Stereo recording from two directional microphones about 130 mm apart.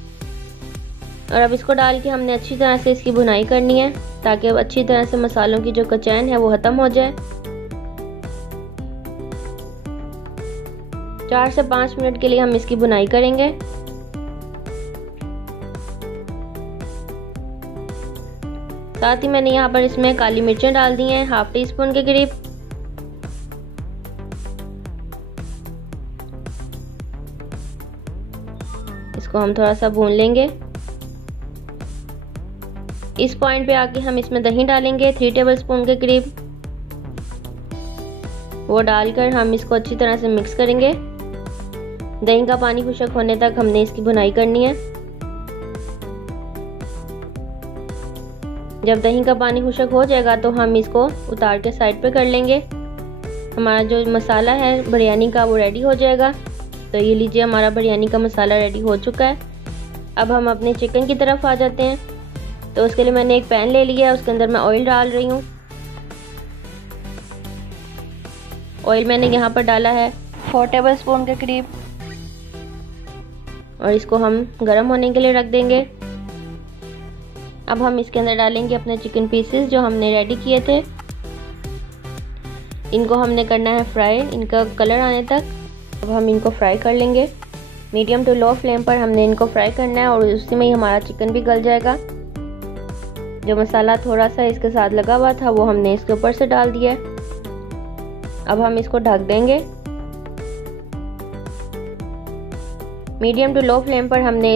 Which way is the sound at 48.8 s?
40° right (ahead or behind).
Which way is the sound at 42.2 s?
40° right (ahead or behind).